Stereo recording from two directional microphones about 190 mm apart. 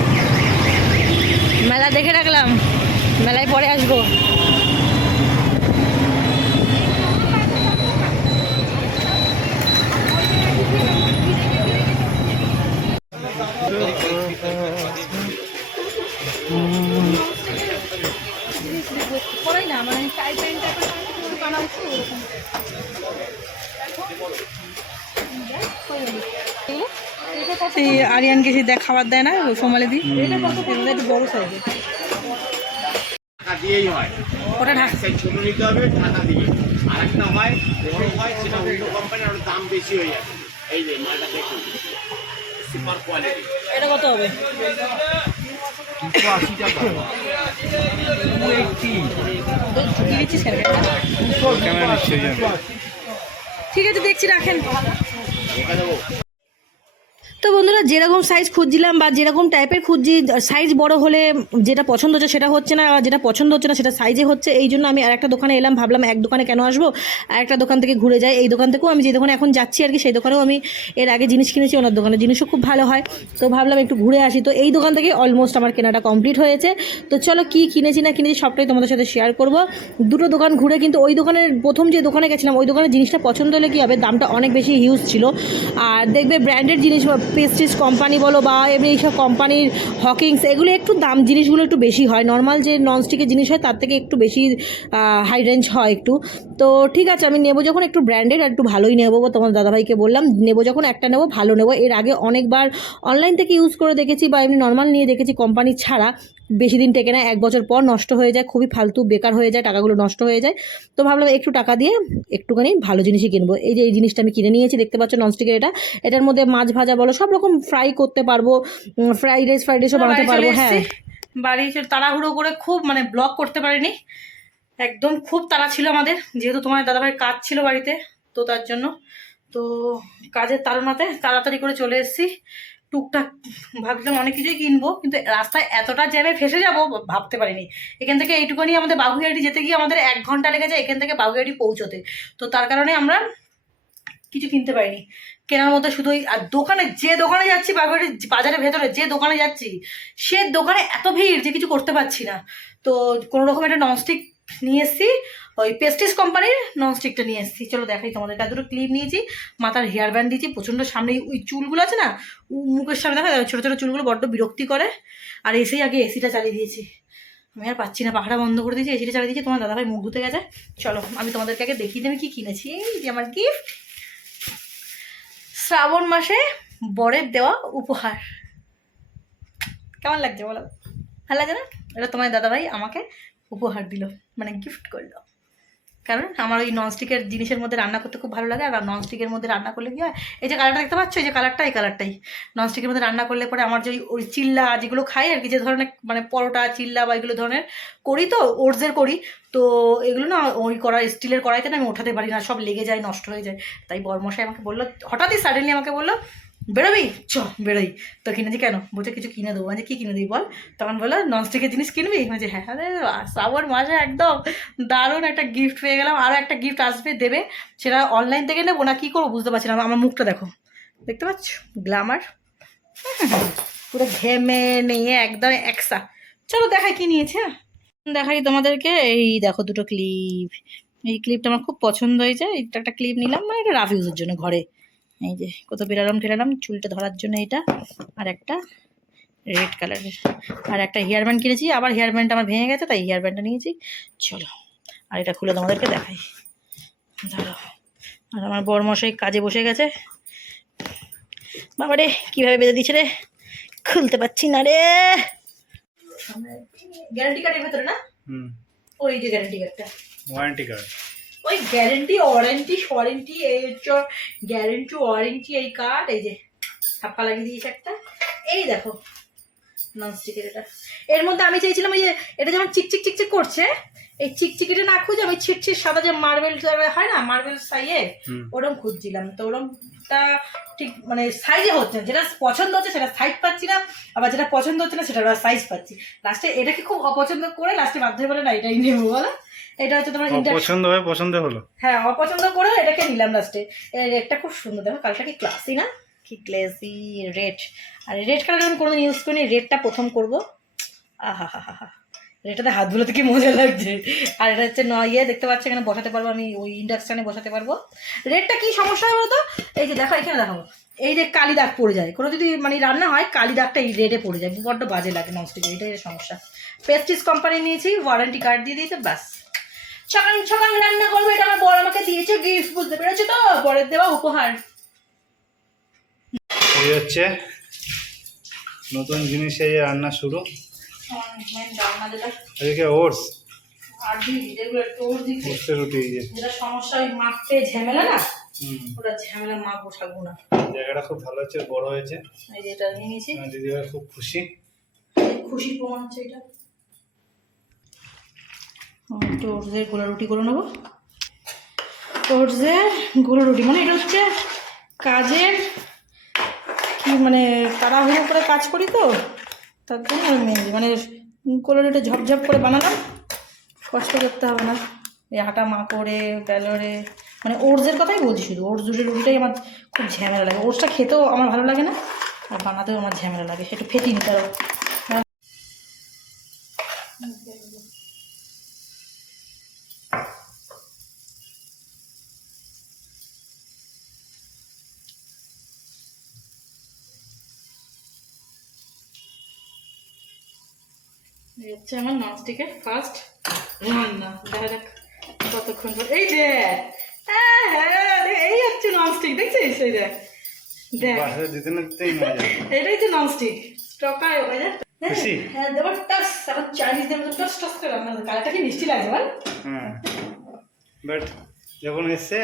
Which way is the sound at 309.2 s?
35° left (ahead or behind).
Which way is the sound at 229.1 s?
Centre (ahead or behind).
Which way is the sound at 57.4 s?
40° right (ahead or behind).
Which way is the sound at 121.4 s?
10° left (ahead or behind).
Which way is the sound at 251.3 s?
10° left (ahead or behind).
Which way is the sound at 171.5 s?
5° right (ahead or behind).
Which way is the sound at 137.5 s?
10° left (ahead or behind).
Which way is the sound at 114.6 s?
25° right (ahead or behind).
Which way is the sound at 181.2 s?
Centre (ahead or behind).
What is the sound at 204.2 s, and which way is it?
A woman's voice, 5° left (ahead or behind).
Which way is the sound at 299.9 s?
25° left (ahead or behind).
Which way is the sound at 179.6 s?
5° left (ahead or behind).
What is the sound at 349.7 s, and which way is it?
Speech, 30° right (ahead or behind).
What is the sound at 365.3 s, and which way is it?
Speech, 35° right (ahead or behind).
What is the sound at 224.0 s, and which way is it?
Speech, 15° left (ahead or behind).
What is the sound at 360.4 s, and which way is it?
Speech, 40° right (ahead or behind).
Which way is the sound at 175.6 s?
Centre (ahead or behind).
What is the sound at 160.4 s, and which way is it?
A woman's voice, 5° left (ahead or behind).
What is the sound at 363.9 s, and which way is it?
Speech, 45° right (ahead or behind).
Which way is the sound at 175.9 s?
Centre (ahead or behind).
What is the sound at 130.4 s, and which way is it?
Speech, 10° left (ahead or behind).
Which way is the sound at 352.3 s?
30° right (ahead or behind).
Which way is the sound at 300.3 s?
35° left (ahead or behind).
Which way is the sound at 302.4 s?
35° left (ahead or behind).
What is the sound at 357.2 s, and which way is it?
Speech, 40° right (ahead or behind).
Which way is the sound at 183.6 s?
Centre (ahead or behind).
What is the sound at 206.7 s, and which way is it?
Speech, 5° left (ahead or behind).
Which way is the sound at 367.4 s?
35° right (ahead or behind).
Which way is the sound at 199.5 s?
5° left (ahead or behind).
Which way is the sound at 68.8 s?
40° right (ahead or behind).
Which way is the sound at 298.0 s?
30° left (ahead or behind).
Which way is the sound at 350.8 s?
Centre (ahead or behind).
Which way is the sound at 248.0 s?
10° left (ahead or behind).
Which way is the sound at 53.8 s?
55° left (ahead or behind).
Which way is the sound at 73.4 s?
30° right (ahead or behind).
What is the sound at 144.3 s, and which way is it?
A woman's voice, 10° left (ahead or behind).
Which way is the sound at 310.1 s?
20° left (ahead or behind).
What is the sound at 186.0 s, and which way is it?
A woman's voice, centre (ahead or behind).